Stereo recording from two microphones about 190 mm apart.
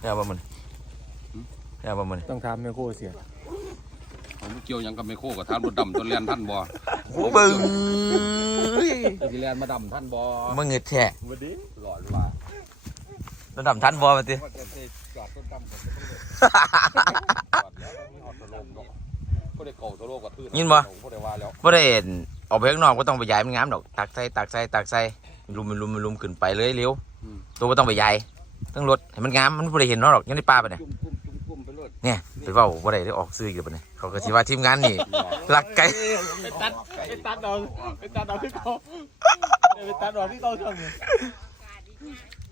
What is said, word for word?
แย่บ่มันแย่บ่มันต้องทำไมโคเสียผมเกี่ยวยังกับไมโครกับท่านรถดำตัวเลียนท่านบอบึ้งตัวเลียนมาดำท่านบอมาเงือกแฉะวันนี้หล่อหรือเปล่าตัวดำท่านบอมาตีจอดต้นดำก่อนก็ได้เก่าตัวโลกกับทื่นยินบ่บ่ได้เห็นออกไปข้างนอกก็ต้องไปย้ายมันงามดอกตักใส่ตักใส่ตักใส่ลุมลุมลุมขึ้นไปเลยเร็วตัวก็ต้องไปย้ายต้องรถให้มันงามมันบ่ได้เห็นเนาะหรอกยังได้ปลาไปเนี่ยเนี่ยไปเฝ้าบ่ได้ได้ออกซื้ออีกแล้วเนี่ยเขาก็สิว่าทีมงานนี่รักไก่ไปตัดไปตัดเอาไปตัดเอาที่เขาไปตัดเอาที่เขาช่วงนี้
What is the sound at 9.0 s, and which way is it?
Speech, 30° right (ahead or behind).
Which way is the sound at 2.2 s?
10° right (ahead or behind).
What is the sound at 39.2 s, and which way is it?
Speech, 20° left (ahead or behind).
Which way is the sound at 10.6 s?
20° left (ahead or behind).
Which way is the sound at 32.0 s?
10° left (ahead or behind).